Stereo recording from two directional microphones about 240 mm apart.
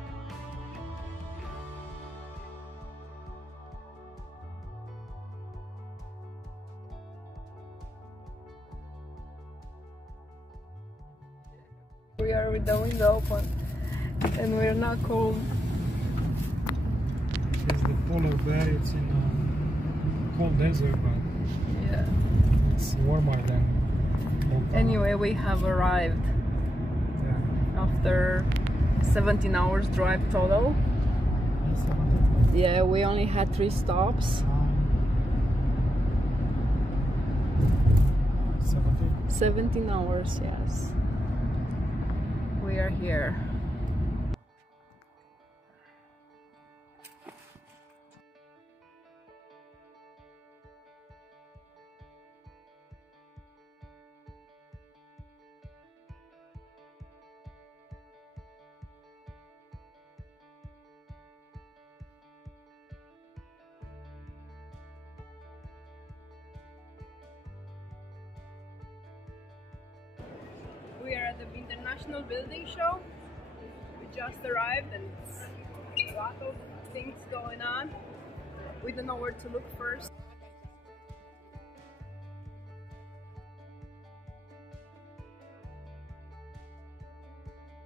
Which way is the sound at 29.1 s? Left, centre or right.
Centre.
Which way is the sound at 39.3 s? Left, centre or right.
Right.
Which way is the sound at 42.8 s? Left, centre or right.
Centre.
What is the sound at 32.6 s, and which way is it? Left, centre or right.
Speech, right.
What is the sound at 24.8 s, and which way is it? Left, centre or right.
Speech, centre.